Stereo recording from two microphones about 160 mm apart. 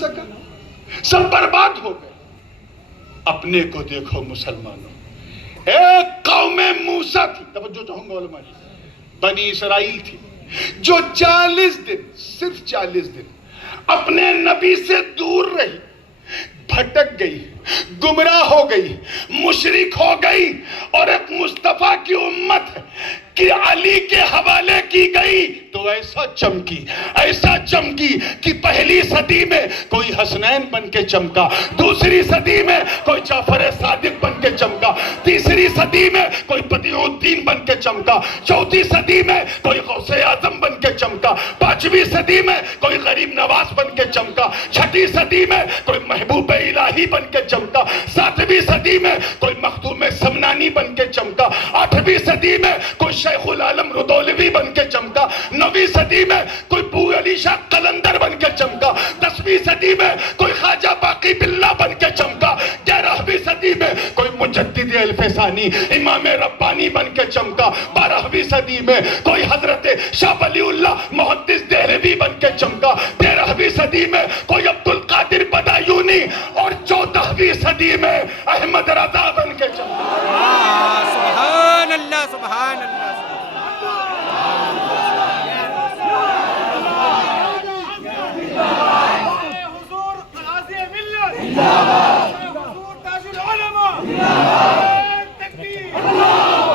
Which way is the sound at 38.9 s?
25° right (ahead or behind).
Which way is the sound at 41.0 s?
30° right (ahead or behind).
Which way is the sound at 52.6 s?
30° right (ahead or behind).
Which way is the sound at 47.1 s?
30° right (ahead or behind).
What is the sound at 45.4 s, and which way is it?
Music, 30° right (ahead or behind).